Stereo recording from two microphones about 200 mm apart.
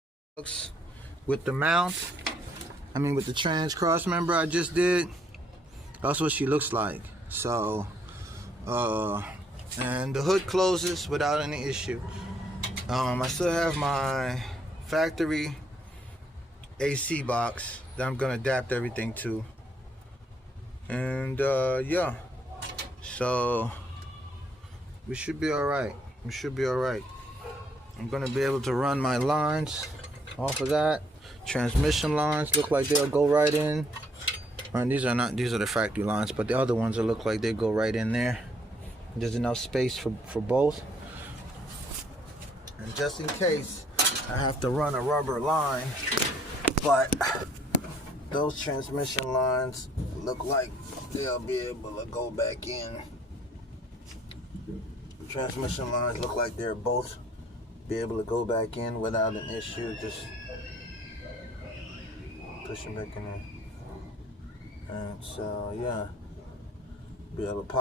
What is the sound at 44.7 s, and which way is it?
Speech, centre (ahead or behind).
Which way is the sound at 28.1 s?
Centre (ahead or behind).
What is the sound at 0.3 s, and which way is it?
Speech, 5° left (ahead or behind).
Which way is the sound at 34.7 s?
10° right (ahead or behind).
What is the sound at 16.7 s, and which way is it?
Speech, 5° left (ahead or behind).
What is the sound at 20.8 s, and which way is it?
Speech, 5° left (ahead or behind).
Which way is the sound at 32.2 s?
10° right (ahead or behind).